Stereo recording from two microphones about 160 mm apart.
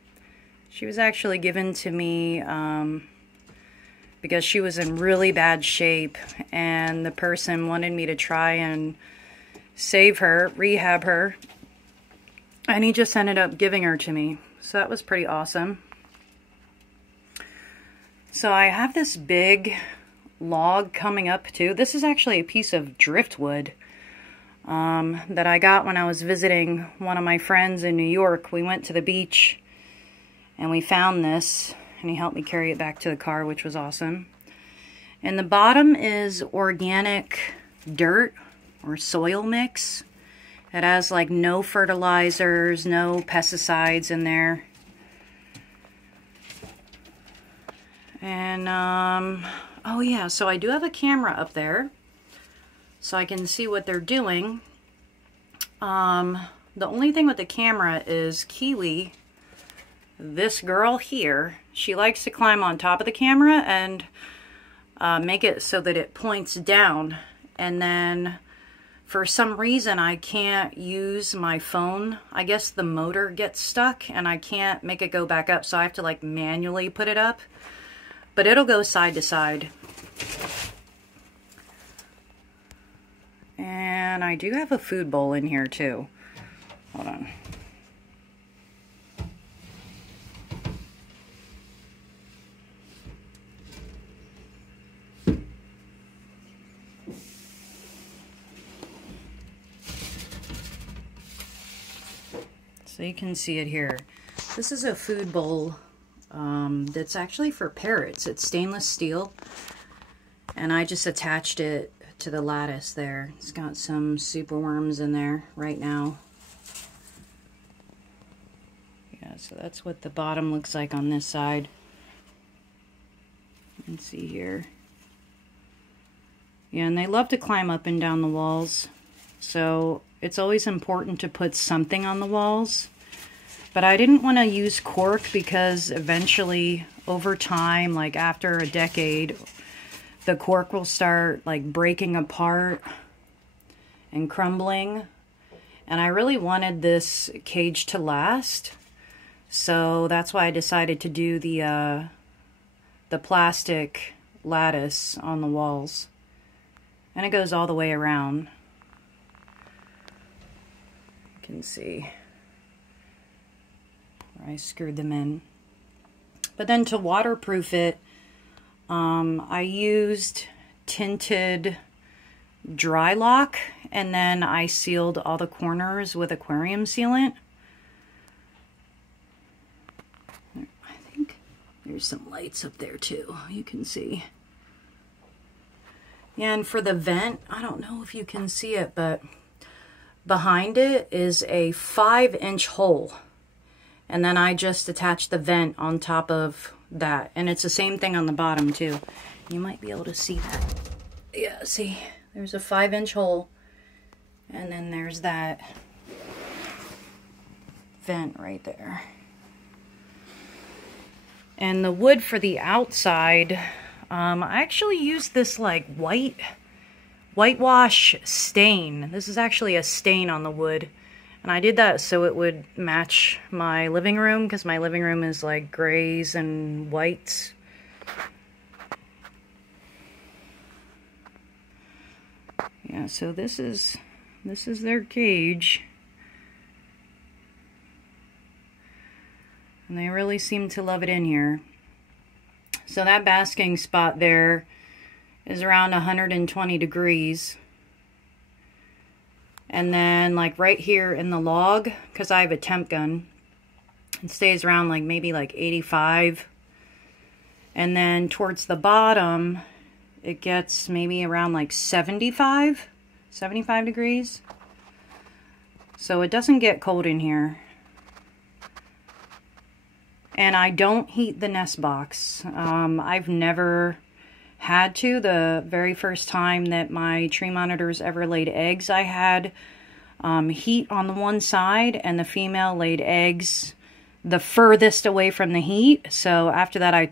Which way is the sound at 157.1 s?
15° left (ahead or behind).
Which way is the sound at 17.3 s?
15° right (ahead or behind).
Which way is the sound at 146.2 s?
15° left (ahead or behind).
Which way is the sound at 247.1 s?
50° left (ahead or behind).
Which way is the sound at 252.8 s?
15° left (ahead or behind).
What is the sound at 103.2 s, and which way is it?
Speech, centre (ahead or behind).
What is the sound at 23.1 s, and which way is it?
Speech, 10° right (ahead or behind).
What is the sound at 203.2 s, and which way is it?
Speech, 20° left (ahead or behind).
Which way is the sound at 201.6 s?
10° right (ahead or behind).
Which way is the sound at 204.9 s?
5° right (ahead or behind).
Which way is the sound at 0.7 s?
Centre (ahead or behind).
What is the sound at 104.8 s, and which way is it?
Speech, 15° right (ahead or behind).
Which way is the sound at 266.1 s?
5° left (ahead or behind).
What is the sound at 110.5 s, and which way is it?
Speech, 5° right (ahead or behind).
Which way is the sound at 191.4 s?
10° left (ahead or behind).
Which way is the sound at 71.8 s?
30° right (ahead or behind).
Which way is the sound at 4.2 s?
Centre (ahead or behind).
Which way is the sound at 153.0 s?
15° left (ahead or behind).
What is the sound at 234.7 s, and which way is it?
Speech, 10° left (ahead or behind).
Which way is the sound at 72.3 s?
30° right (ahead or behind).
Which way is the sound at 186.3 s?
10° left (ahead or behind).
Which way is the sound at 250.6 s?
25° left (ahead or behind).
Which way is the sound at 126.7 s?
10° left (ahead or behind).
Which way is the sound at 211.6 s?
10° left (ahead or behind).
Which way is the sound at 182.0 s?
25° left (ahead or behind).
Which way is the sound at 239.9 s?
20° left (ahead or behind).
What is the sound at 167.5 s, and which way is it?
Speech, 5° left (ahead or behind).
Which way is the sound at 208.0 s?
Centre (ahead or behind).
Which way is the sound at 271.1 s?
10° left (ahead or behind).